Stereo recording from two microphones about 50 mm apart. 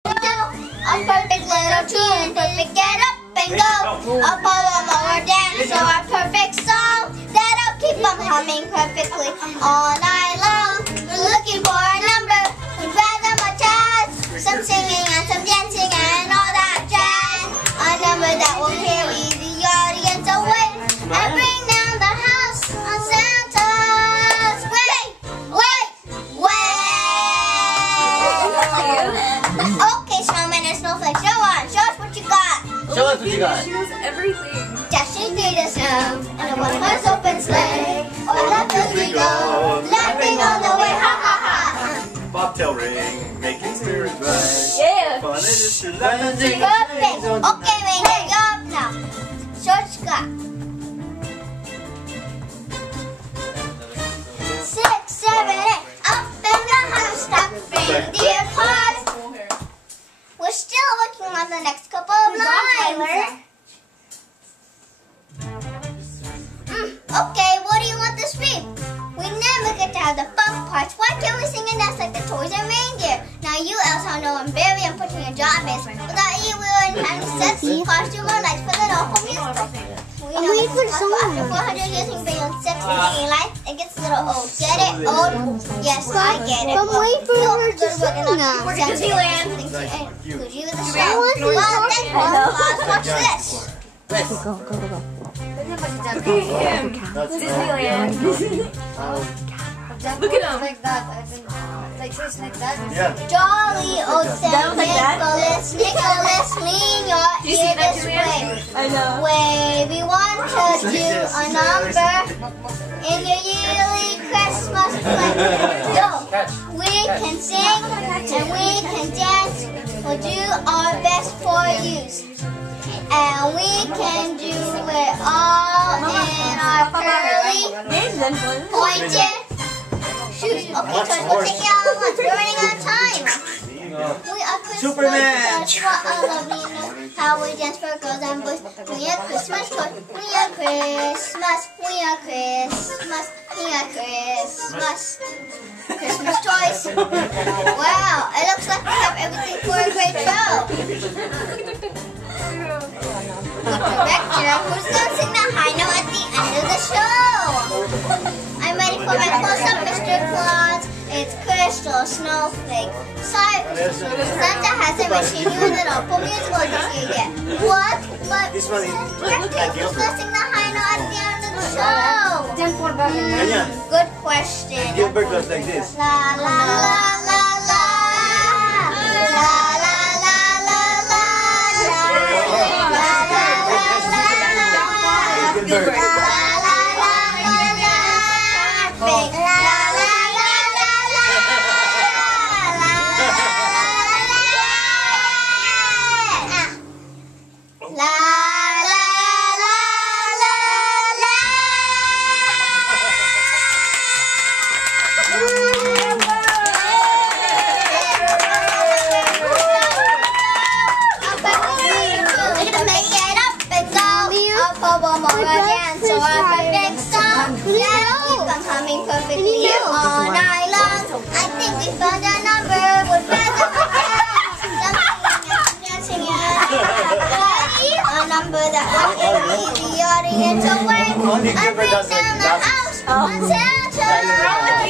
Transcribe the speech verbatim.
A perfect little tune, perfect get up and go. A poem or a dance or a perfect song that'll keep them humming perfectly all night long. We're looking for a number with rather much as some singing and some dancing and all that jazz. A number that will carry the audience away and bring down the house on Santa's way. Wait, wait. Okay, snowman and snowflakes, show on. Show us what you got. Show us what you got. She knows everything. Dashing through the snow in a one-horse open sleigh. Oh, left as we go, laughing on the way, ha ha ha. Bobtail ring, making spirits bright. Yeah. Fun it is to laugh. Perfect. Okay, wait, here you go now. Show what you got. Six, seven, eight, up in the house top, reindeer paws. We're still working on the next couple of lines. Mm, okay, what do you want this to be? We never get to have the fun parts. Why can't we sing and dance like the toys and reindeer? Now you, Elsa, know I'm very important your job is. Without you, we wouldn't have sets, costume, or lights for the awful music. We know it's possible after four hundred years in beyond sets and singing lights, it gets a little old. Get it? Old? Yes, I get it. I'm waiting for her to sing now. We're to Disneyland. Fuji with a show. Well, then, watch this. Go, go, go, go. Look at him. Disneyland. Look at him. Like that. Like this, like that. Yeah. Jolly old Saint Nicholas, Nicholas, lean your ear this way. I know. Way we want to do a number in your yearly Christmas play. Yo, we can sing and we can dance. We'll do our best for you. And we can do it all in our curly, pointed shoes. Okay, so we'll take it all at once. We're running out of time. We are Christmas. Superman. What a lovely note. How we dance for girls and boys. We are Christmas toys. We are Christmas. We are Christmas. We are Christmas. Christmas toys. Wow, it looks like we have everything for a great show. Director, who's going to sing the high note at the end of the show? I'm ready for my close-up, Mister Claus. It's Crystal Snowflake. Sorry, Santa hasn't mentioned you in the awful musical this year yet. What? But Director, who's going to sing the high note at the end of the show? Mm, good question. Gilbert goes like this. La la la la la. La. La la la la la, la la la la la, la perfectly all night long. I think we found a number with rather dancing a number that will carry the audience away and bring down the house on Santa.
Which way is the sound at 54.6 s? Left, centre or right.
Centre.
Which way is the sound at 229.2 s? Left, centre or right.
Centre.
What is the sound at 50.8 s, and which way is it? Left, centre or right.
Music, centre.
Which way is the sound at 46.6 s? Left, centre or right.
Centre.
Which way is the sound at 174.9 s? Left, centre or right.
Centre.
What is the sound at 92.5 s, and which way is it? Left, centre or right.
A child's voice, centre.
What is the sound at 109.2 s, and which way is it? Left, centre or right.
A child's voice, centre.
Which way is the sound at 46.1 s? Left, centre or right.
Right.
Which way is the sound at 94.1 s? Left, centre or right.
Right.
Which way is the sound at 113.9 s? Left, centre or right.
Centre.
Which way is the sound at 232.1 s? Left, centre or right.
Centre.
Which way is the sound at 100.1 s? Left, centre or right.
Right.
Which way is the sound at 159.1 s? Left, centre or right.
Centre.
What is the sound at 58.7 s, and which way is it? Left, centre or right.
Hands, centre.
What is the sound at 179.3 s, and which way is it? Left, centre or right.
Music, centre.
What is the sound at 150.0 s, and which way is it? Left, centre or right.
A child's voice, centre.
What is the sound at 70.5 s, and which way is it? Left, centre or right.
Music, centre.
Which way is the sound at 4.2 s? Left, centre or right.
Centre.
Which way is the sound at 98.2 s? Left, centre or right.
Right.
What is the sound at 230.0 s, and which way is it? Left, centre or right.
Child singing, centre.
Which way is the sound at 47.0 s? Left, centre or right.
Centre.